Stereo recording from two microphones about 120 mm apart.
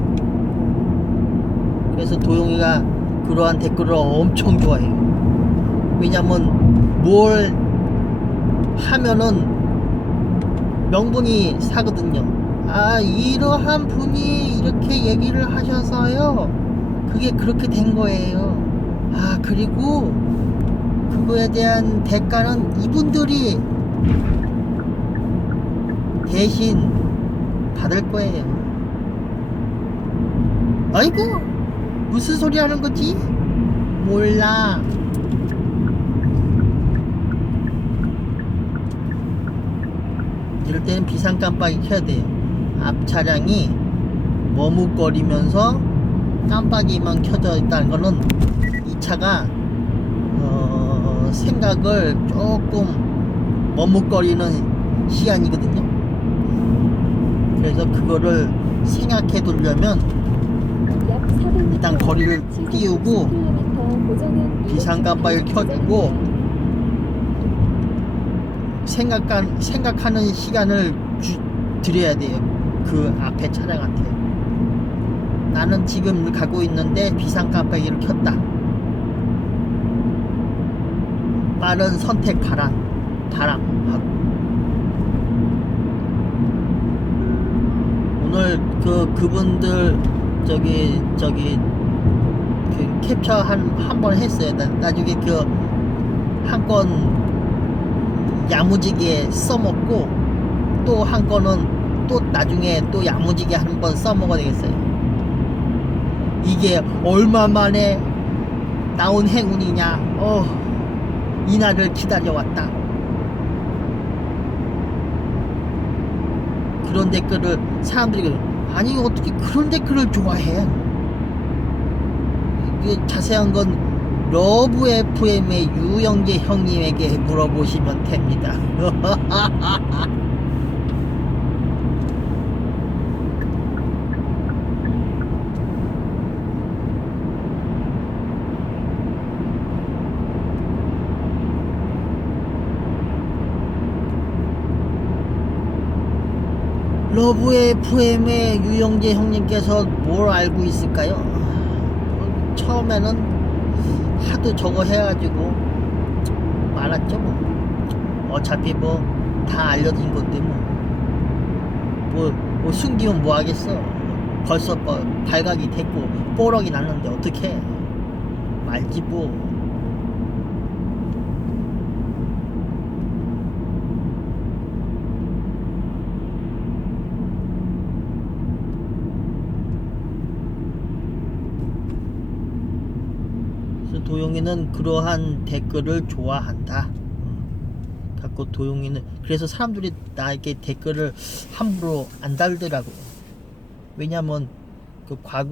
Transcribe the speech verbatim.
그래서 도용이가 그러한 댓글을 엄청 좋아해요. 왜냐면 뭘 하면은 명분이 사거든요. 아, 이러한 분이 이렇게 얘기를 하셔서요, 그게 그렇게 된 거예요. 아, 그리고 그거에 대한 대가는 이분들이 대신 받을 거예요. 아이고, 무슨 소리 하는 거지? 몰라. 이럴 때는 비상 깜빡이 켜야 돼요. 앞 차량이 머뭇거리면서 깜빡이만 켜져 있다는 거는 이 차가 어, 생각을 조금 머뭇거리는 시간이거든요. 그래서 그거를 생각해 두려면 일단 거리를 띄우고 비상 깜빡이를 켜주고 생각한, 생각하는 시간을 주, 드려야 돼요. 그 앞에 차량한테. 나는 지금 가고 있는데 비상 깜빡이를 켰다. 빠른 선택 바람, 바람 하고. 오늘 그 그분들 저기 저기 그 캡처 한 한 번 했어요. 나, 나중에 그 한 건 야무지게 써먹고 또 한 건은 또 나중에 또 야무지게 한 번 써먹어야 되겠어요. 이게 얼마 만에 나온 행운이냐. 어, 이날을 기다려왔다. 그런 댓글을 사람들이 아니 어떻게 그런 댓글을 좋아해. 이게 자세한 건 러브 에프엠의 유영재 형님에게 물어보시면 됩니다. 러브 에프엠의 유영재 형님께서 뭘 알고 있을까요? 처음에는 하도 저거 해가지고 말았죠. 뭐 어차피 뭐 다 알려진 건데 뭐, 뭐, 뭐 숨기면 뭐 하겠어. 벌써 뭐 발각이 됐고 뽀록이 났는데 어떡해. 말지 뭐. 도용이는 그러한 댓글을 좋아한다. 갖고 도용이는 그래서 사람들이 나에게 댓글을 함부로 안 달더라고요. 왜냐면 그 과거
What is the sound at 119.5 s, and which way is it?
Speech, 60° left (ahead or behind).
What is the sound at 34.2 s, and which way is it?
Speech, 60° left (ahead or behind).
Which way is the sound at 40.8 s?
60° left (ahead or behind).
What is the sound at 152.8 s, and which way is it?
Speech, 60° left (ahead or behind).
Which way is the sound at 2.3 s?
60° left (ahead or behind).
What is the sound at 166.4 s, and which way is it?
Speech, 60° left (ahead or behind).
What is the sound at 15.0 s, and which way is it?
Speech, 60° left (ahead or behind).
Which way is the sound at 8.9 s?
60° left (ahead or behind).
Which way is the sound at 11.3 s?
65° left (ahead or behind).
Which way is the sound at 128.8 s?
60° left (ahead or behind).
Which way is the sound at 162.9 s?
60° left (ahead or behind).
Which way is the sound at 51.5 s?
60° left (ahead or behind).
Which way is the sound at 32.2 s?
60° left (ahead or behind).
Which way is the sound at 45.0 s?
60° left (ahead or behind).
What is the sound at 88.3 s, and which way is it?
Speech, 55° left (ahead or behind).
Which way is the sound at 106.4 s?
60° left (ahead or behind).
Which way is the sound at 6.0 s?
60° left (ahead or behind).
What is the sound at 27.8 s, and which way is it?
Speech, 60° left (ahead or behind).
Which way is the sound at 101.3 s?
60° left (ahead or behind).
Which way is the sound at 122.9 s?
60° left (ahead or behind).